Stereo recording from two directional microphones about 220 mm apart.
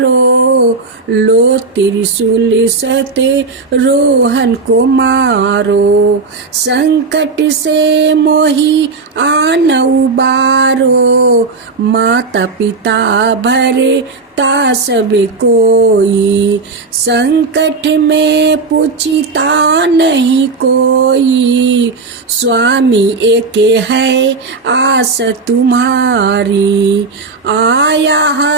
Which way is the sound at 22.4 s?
50° right (ahead or behind).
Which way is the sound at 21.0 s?
55° right (ahead or behind).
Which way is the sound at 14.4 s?
50° right (ahead or behind).